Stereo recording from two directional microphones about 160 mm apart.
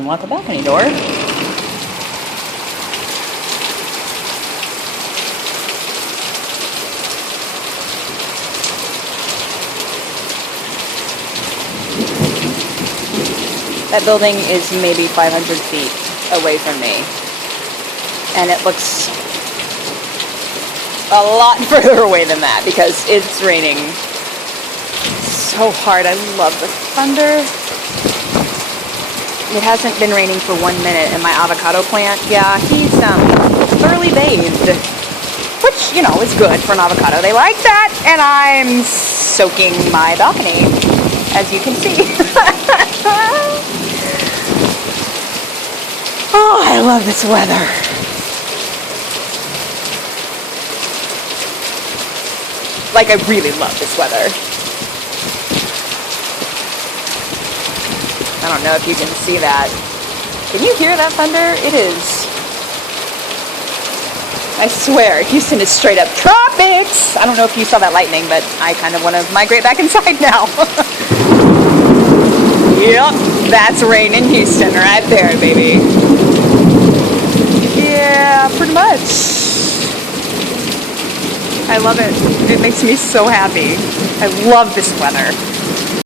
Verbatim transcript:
Want the balcony door. That building is maybe five hundred feet away from me. And it looks a lot further away than that because it's raining so hard. I love the thunder. It hasn't been raining for one minute, and my avocado plant, yeah, he's um, thoroughly bathed, which, you know, is good for an avocado. They like that, and I'm soaking my balcony, as you can see. Oh, I love this weather. Like, I really love this weather. I don't know if you can see that. Can you hear that thunder? It is. I swear, Houston is straight up tropics. I don't know if you saw that lightning, but I kind of want to migrate back inside now. Yep, that's rain in Houston right there, baby. Yeah, pretty much. I love it. It makes me so happy. I love this weather.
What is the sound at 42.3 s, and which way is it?
Speech, 10° right (ahead or behind).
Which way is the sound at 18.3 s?
20° right (ahead or behind).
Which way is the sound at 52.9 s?
20° right (ahead or behind).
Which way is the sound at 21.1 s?
25° right (ahead or behind).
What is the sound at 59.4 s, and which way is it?
Speech, 20° right (ahead or behind).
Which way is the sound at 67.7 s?
20° right (ahead or behind).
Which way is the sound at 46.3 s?
20° right (ahead or behind).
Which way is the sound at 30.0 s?
20° right (ahead or behind).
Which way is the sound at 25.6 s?
25° right (ahead or behind).